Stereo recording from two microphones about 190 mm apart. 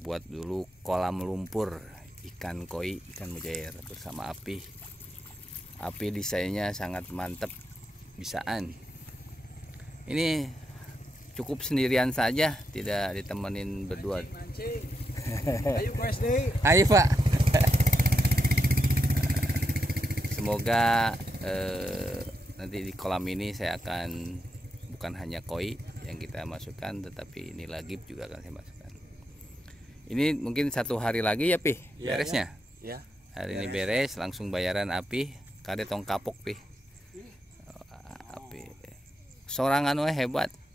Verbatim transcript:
buat dulu kolam lumpur ikan koi, ikan mujair bersama Api. Api desainnya sangat mantap, bisaan. Ini cukup sendirian saja, tidak ditemenin berdua. Ayo K S D. Ayo Pak. Semoga eh, nanti di kolam ini saya akan bukan hanya koi yang kita masukkan, tetapi ini lagi juga akan saya masukkan. Ini mungkin satu hari lagi ya Pi, ya, beresnya. Ya. Ya. Hari beres. Ini beres, langsung bayaran Api. Kade tong kapok Pi. Oh, Api. Sorangan we hebat.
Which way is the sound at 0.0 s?
Centre (ahead or behind).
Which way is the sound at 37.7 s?
Centre (ahead or behind).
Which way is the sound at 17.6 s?
40° right (ahead or behind).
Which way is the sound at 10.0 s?
Centre (ahead or behind).